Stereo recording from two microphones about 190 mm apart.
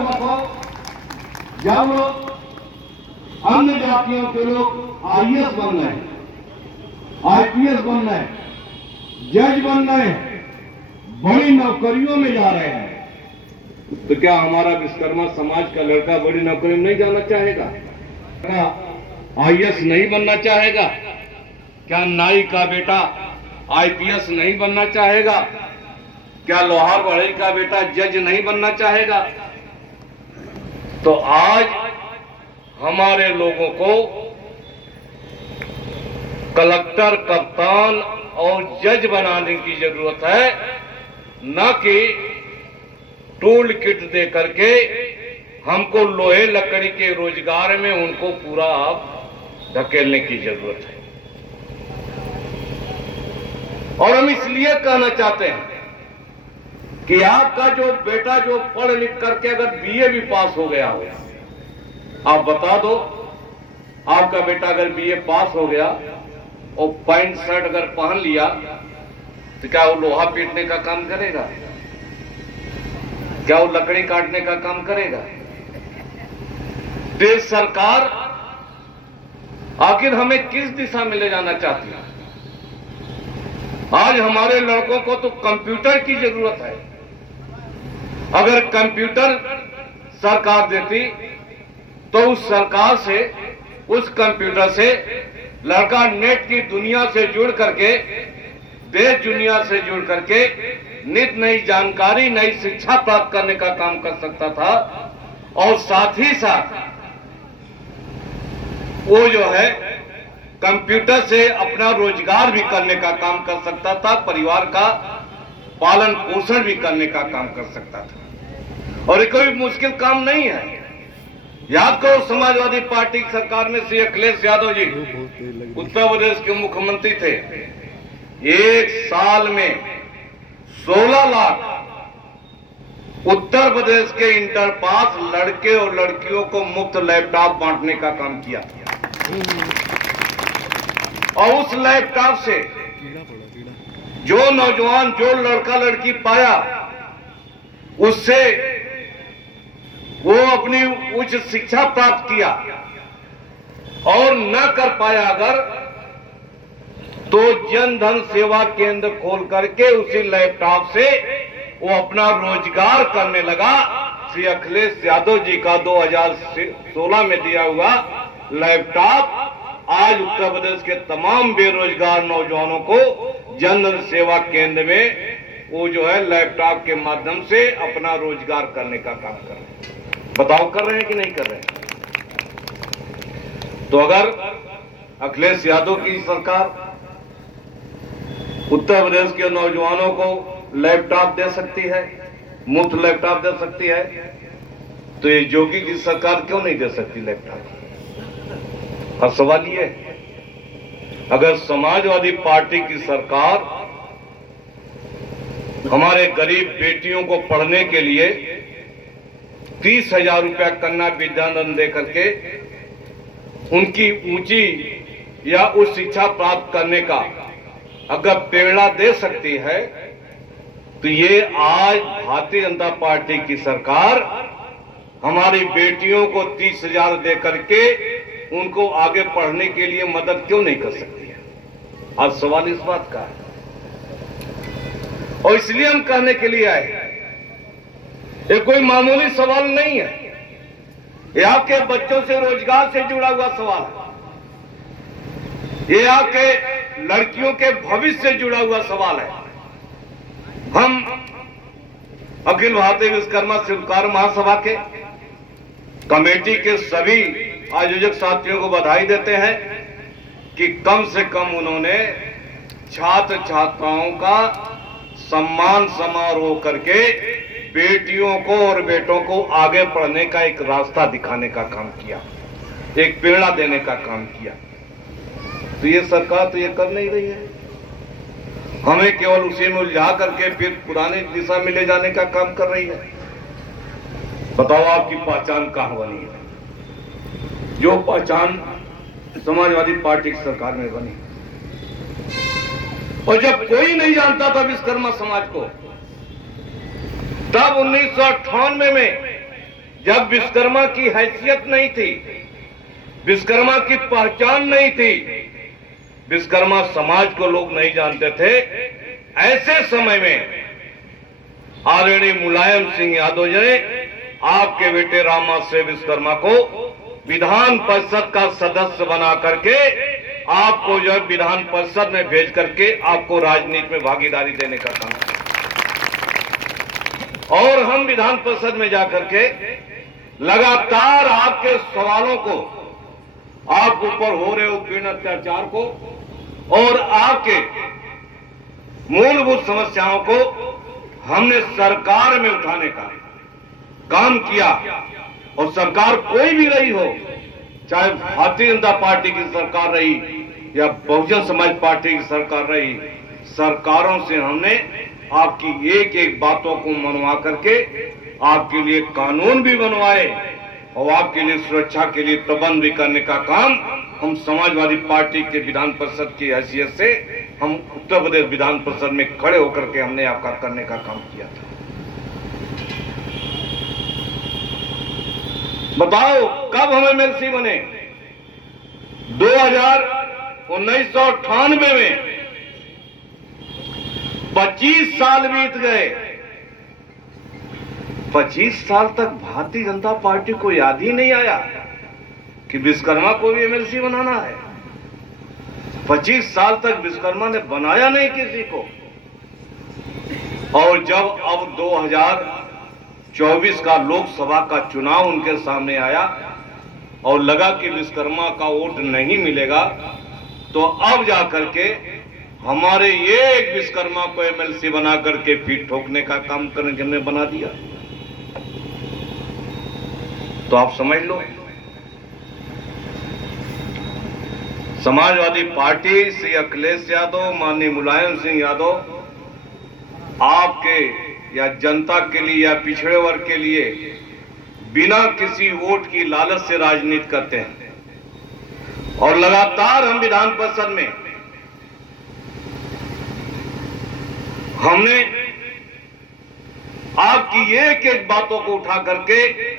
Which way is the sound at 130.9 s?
5° right (ahead or behind).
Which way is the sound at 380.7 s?
20° right (ahead or behind).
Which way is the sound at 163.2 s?
65° left (ahead or behind).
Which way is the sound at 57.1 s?
30° right (ahead or behind).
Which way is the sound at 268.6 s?
20° right (ahead or behind).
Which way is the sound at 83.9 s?
20° right (ahead or behind).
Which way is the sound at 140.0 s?
5° right (ahead or behind).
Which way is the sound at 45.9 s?
65° left (ahead or behind).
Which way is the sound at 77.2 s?
20° right (ahead or behind).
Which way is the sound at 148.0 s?
20° right (ahead or behind).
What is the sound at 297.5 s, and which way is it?
A man's voice, 30° right (ahead or behind).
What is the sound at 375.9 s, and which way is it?
A man's voice, 25° right (ahead or behind).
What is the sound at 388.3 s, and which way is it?
Speech, 20° right (ahead or behind).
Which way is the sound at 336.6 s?
25° right (ahead or behind).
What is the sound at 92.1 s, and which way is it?
A man's voice, 20° right (ahead or behind).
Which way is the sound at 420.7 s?
20° right (ahead or behind).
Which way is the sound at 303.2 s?
25° right (ahead or behind).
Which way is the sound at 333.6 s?
20° right (ahead or behind).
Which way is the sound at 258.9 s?
20° right (ahead or behind).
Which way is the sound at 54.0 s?
25° right (ahead or behind).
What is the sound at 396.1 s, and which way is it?
Speech, 20° right (ahead or behind).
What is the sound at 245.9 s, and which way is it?
A man's voice, 20° right (ahead or behind).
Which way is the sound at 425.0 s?
20° right (ahead or behind).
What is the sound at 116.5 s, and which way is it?
A man's voice, 20° right (ahead or behind).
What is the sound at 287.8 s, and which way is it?
A man's voice, 30° right (ahead or behind).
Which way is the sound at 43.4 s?
20° right (ahead or behind).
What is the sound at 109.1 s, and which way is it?
A man's voice, 20° right (ahead or behind).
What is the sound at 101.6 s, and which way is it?
A man's voice, 20° right (ahead or behind).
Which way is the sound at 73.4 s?
20° right (ahead or behind).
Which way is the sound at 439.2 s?
20° right (ahead or behind).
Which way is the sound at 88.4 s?
20° right (ahead or behind).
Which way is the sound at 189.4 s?
30° right (ahead or behind).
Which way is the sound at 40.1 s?
20° right (ahead or behind).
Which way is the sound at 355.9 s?
20° right (ahead or behind).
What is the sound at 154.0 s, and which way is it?
A man's voice, 25° right (ahead or behind).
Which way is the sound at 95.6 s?
20° right (ahead or behind).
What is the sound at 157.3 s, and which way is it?
A man's voice, 25° right (ahead or behind).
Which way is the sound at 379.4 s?
25° right (ahead or behind).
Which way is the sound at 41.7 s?
60° left (ahead or behind).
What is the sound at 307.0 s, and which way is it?
A man's voice, 25° right (ahead or behind).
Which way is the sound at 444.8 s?
20° right (ahead or behind).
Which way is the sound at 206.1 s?
65° left (ahead or behind).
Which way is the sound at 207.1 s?
20° right (ahead or behind).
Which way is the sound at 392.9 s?
20° right (ahead or behind).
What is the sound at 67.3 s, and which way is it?
A man's voice, 20° right (ahead or behind).